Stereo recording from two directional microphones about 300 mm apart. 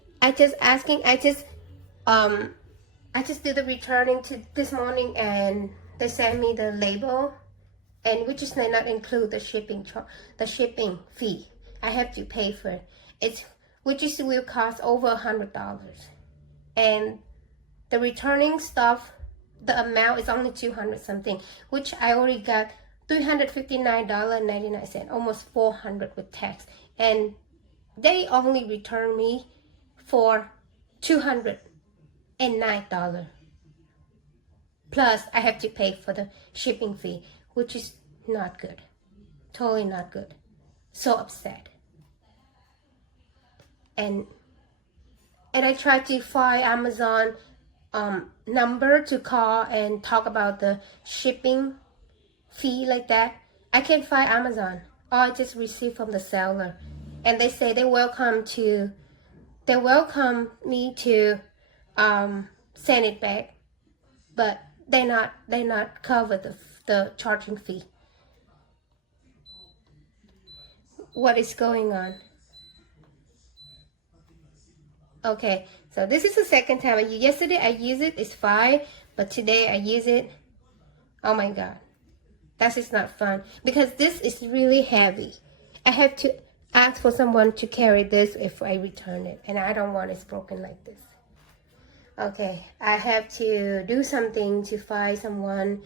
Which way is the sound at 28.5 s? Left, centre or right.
Centre.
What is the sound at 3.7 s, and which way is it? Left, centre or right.
A woman's voice, centre.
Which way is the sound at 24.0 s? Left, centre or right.
Centre.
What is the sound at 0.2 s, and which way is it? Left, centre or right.
A woman's voice, centre.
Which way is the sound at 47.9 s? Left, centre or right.
Centre.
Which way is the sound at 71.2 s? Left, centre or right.
Centre.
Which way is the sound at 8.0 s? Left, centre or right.
Centre.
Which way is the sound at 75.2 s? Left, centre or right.
Centre.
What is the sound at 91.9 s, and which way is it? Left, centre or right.
A woman's voice, centre.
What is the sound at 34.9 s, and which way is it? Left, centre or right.
A woman's voice, centre.